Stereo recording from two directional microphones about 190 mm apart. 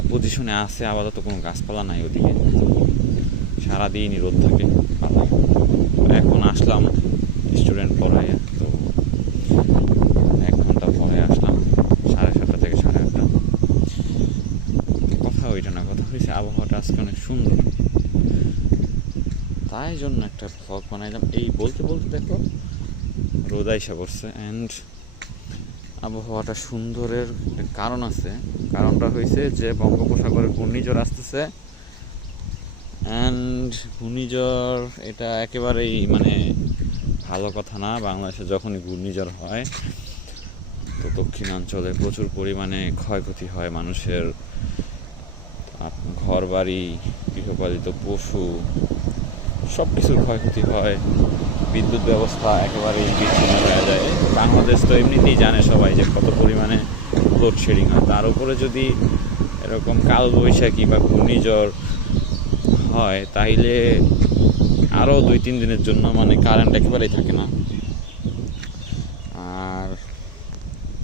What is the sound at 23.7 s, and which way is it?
Speech, 45° left (ahead or behind).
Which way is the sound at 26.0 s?
35° left (ahead or behind).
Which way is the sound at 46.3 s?
40° left (ahead or behind).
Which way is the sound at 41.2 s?
40° left (ahead or behind).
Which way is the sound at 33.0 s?
15° left (ahead or behind).